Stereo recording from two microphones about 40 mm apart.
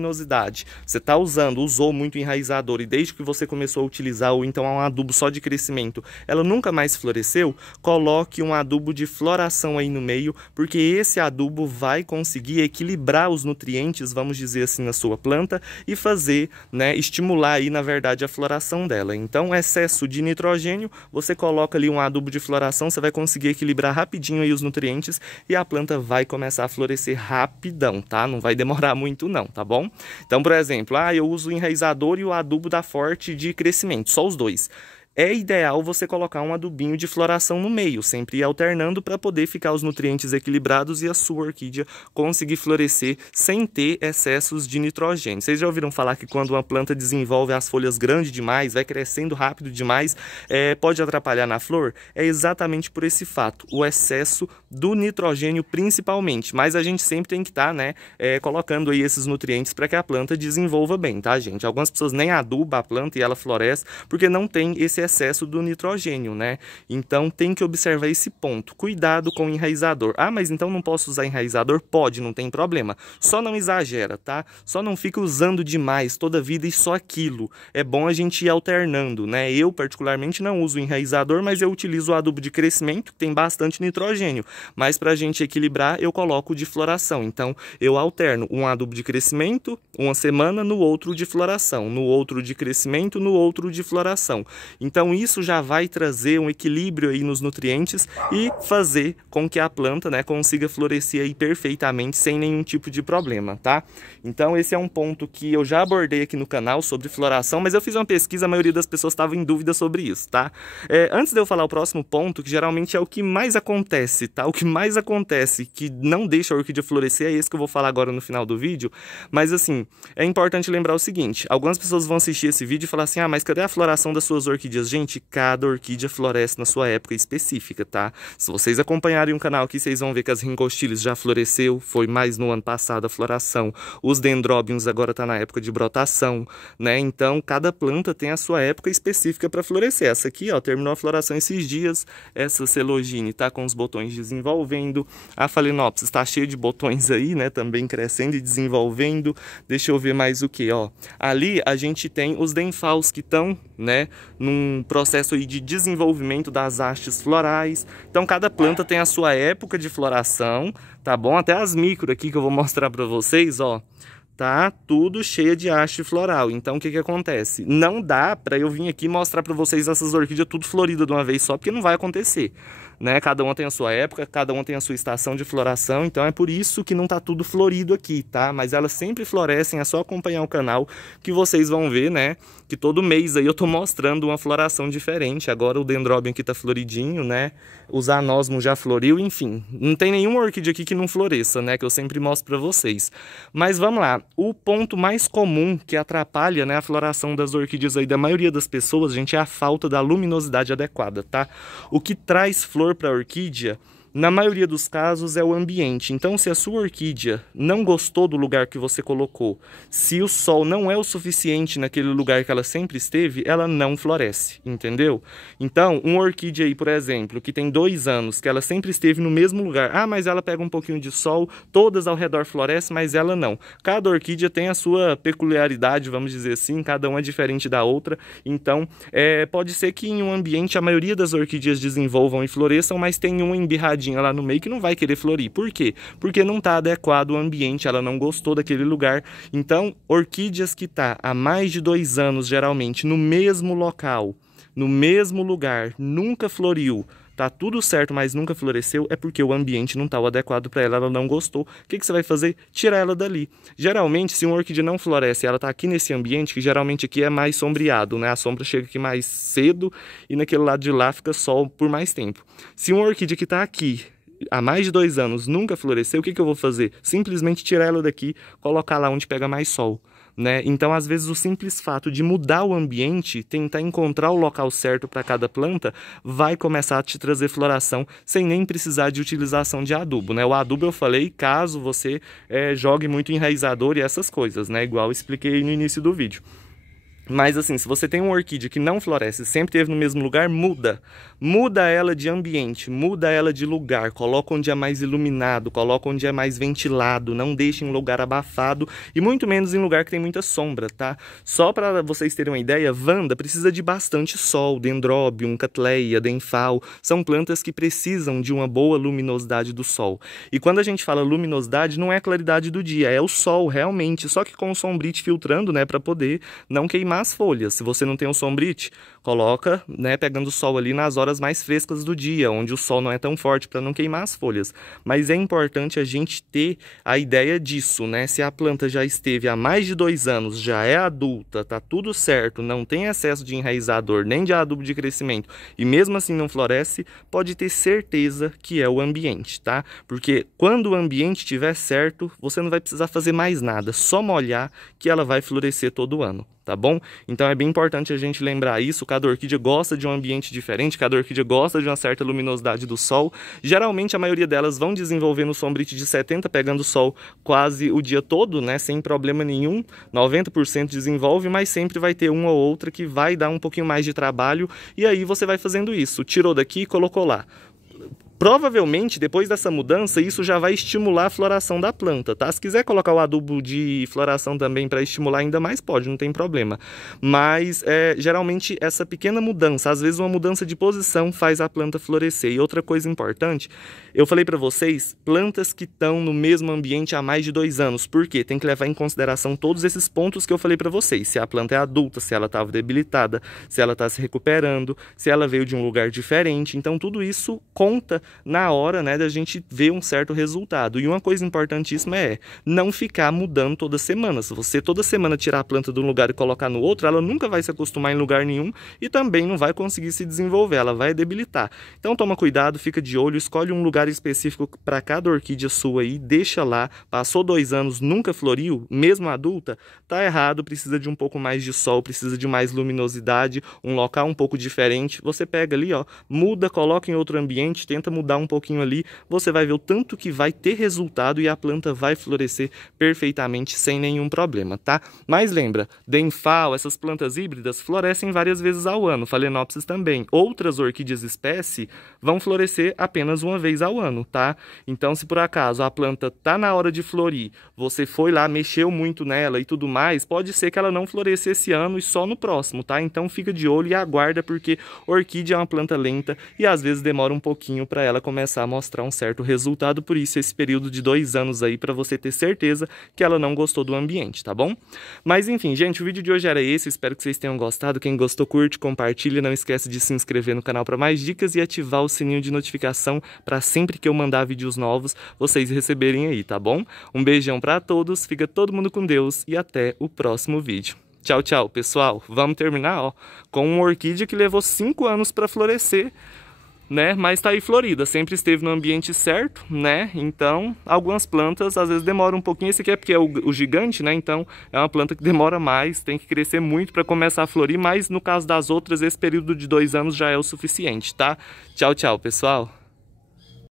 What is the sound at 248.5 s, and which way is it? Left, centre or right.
Speech, centre.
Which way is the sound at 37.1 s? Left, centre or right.
Centre.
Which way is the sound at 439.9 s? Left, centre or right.
Right.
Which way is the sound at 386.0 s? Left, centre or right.
Centre.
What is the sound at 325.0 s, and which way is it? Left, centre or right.
Speech, right.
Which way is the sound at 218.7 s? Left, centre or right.
Right.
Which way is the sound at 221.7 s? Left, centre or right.
Right.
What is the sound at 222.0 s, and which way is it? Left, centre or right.
Speech, right.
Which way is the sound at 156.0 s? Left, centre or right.
Right.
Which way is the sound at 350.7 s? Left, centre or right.
Centre.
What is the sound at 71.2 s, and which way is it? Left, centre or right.
Speech, right.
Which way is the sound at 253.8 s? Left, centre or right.
Centre.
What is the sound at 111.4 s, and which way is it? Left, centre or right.
Speech, centre.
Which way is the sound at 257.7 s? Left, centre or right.
Right.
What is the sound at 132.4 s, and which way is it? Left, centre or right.
Speech, centre.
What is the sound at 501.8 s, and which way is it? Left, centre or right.
Speech, right.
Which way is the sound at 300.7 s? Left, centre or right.
Centre.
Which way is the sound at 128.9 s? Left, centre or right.
Right.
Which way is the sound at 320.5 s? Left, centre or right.
Centre.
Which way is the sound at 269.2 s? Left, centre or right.
Right.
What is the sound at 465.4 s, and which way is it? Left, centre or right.
Speech, right.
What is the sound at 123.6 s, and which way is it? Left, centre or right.
Speech, centre.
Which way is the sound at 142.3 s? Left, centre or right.
Left.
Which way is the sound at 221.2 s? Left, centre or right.
Right.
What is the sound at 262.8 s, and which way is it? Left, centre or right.
Speech, centre.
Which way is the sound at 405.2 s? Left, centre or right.
Centre.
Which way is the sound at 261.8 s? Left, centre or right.
Centre.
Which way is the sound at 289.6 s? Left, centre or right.
Centre.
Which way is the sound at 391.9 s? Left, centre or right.
Right.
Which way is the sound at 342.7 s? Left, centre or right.
Right.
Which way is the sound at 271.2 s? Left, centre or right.
Right.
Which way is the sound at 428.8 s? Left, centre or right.
Centre.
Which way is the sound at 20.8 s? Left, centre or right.
Right.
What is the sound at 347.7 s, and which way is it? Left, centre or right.
Speech, right.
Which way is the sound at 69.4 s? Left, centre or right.
Centre.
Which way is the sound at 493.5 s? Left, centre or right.
Right.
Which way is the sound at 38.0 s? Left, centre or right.
Centre.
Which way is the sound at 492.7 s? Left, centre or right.
Right.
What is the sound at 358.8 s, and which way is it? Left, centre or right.
Speech, right.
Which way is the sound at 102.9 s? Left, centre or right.
Right.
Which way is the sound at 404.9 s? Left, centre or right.
Centre.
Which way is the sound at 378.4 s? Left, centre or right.
Centre.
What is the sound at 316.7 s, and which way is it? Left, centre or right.
Speech, right.